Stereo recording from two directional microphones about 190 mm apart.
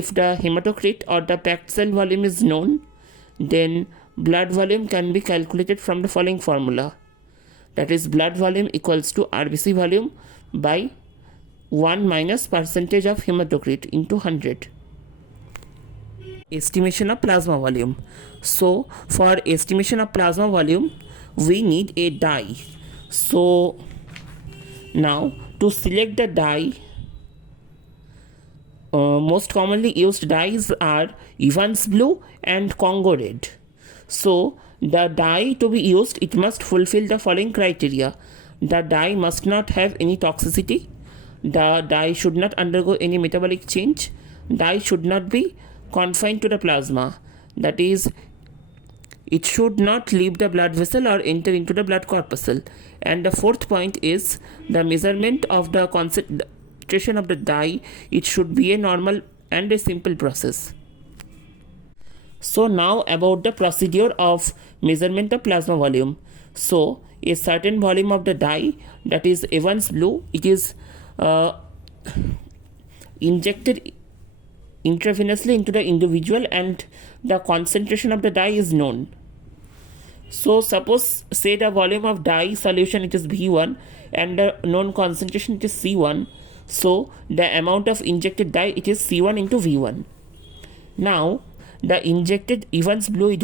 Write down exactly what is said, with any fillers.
If the hematocrit or the packed cell volume is known, then blood volume can be calculated from the following formula. That is, blood volume equals to R B C volume by one minus percentage of hematocrit into one hundred. Estimation of plasma volume. So for estimation of plasma volume, we need a dye. So now to select the dye, uh, most commonly used dyes are Evans blue and Congo red. So the dye to be used, it must fulfill the following criteria. The dye must not have any toxicity. The dye should not undergo any metabolic change. Dye should not be confined to the plasma. That is, it should not leave the blood vessel or enter into the blood corpuscle. And the fourth point is the measurement of the concentration of the dye. It should be a normal and a simple process. So now about the procedure of measurement of plasma volume. So a certain volume of the dye, that is Evans blue, it is uh, injected intravenously into the individual and the concentration of the dye is known. So suppose say the volume of dye solution it is V one and the known concentration it is C one. So the amount of injected dye it is C one into V one. Now the injected Evans blue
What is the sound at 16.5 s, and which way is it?
Speech, 60° right (ahead or behind).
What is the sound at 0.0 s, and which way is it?
Speech, 45° right (ahead or behind).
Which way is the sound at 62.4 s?
35° right (ahead or behind).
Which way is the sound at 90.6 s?
40° right (ahead or behind).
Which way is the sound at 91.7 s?
45° right (ahead or behind).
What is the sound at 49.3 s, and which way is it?
Speech, 60° right (ahead or behind).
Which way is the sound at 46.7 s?
45° right (ahead or behind).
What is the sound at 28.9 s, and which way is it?
A woman's voice, 40° right (ahead or behind).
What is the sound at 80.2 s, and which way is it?
Speech, 45° right (ahead or behind).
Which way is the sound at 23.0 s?
45° right (ahead or behind).